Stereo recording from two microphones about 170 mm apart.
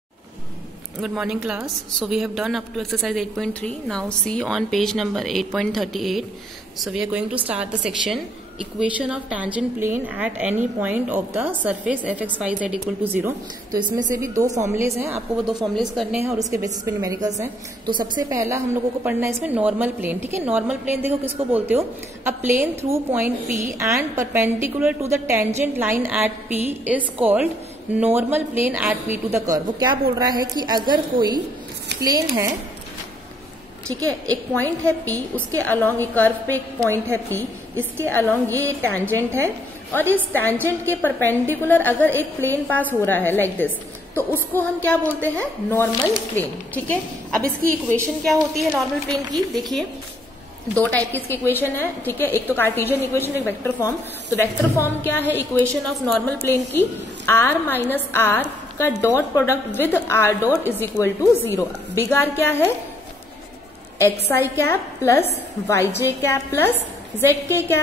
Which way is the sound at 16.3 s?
20° right (ahead or behind).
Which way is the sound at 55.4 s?
10° left (ahead or behind).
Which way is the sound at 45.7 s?
15° left (ahead or behind).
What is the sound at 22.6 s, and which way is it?
A woman's voice, 15° right (ahead or behind).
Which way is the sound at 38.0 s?
10° left (ahead or behind).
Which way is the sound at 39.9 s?
10° left (ahead or behind).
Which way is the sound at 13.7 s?
25° right (ahead or behind).